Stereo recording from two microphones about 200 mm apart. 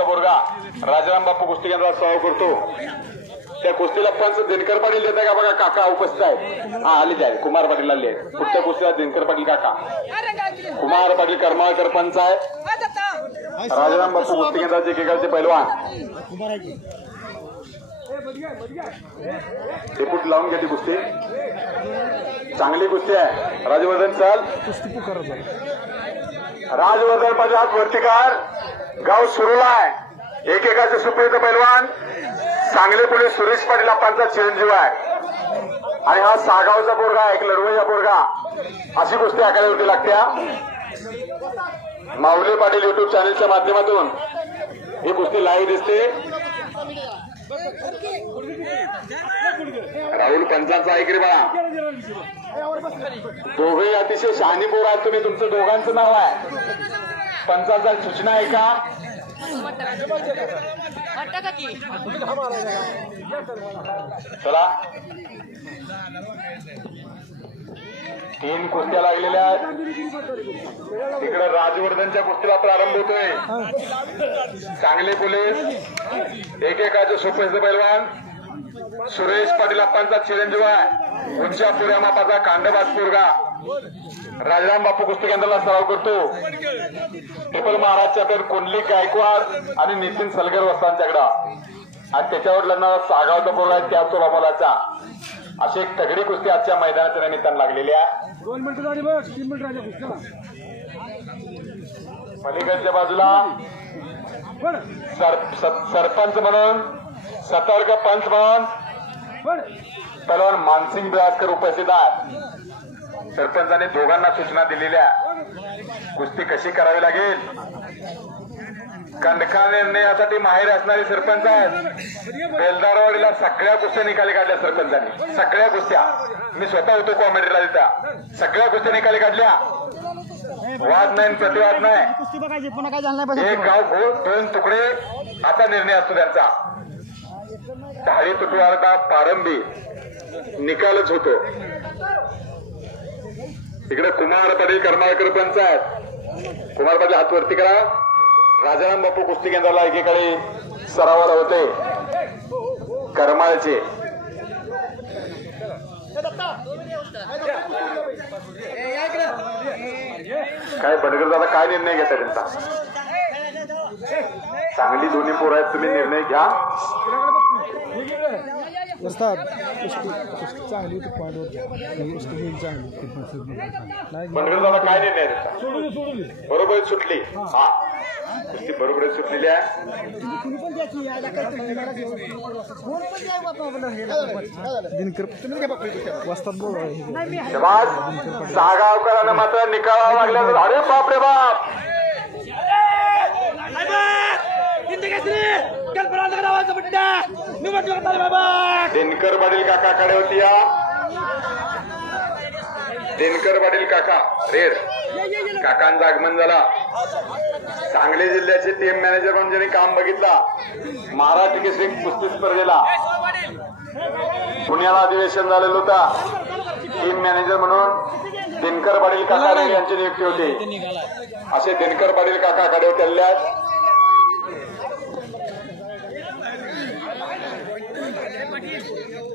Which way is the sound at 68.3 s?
30° left (ahead or behind).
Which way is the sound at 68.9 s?
30° left (ahead or behind).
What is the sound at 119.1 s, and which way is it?
A man's voice, 60° left (ahead or behind).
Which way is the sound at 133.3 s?
65° left (ahead or behind).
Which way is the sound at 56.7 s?
55° left (ahead or behind).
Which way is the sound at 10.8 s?
30° left (ahead or behind).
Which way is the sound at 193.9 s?
Centre (ahead or behind).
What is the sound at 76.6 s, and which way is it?
A man's voice, 60° left (ahead or behind).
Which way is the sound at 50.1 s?
55° left (ahead or behind).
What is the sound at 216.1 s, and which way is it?
A man's voice, 35° left (ahead or behind).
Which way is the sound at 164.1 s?
55° right (ahead or behind).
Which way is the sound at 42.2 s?
20° left (ahead or behind).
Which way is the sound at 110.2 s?
25° left (ahead or behind).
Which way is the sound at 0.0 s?
30° left (ahead or behind).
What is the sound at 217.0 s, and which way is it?
A man's voice, 20° left (ahead or behind).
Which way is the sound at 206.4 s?
55° left (ahead or behind).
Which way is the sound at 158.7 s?
55° left (ahead or behind).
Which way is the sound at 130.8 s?
65° left (ahead or behind).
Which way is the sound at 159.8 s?
50° right (ahead or behind).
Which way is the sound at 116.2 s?
60° left (ahead or behind).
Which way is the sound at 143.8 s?
65° left (ahead or behind).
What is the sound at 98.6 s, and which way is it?
A man's voice, 20° right (ahead or behind).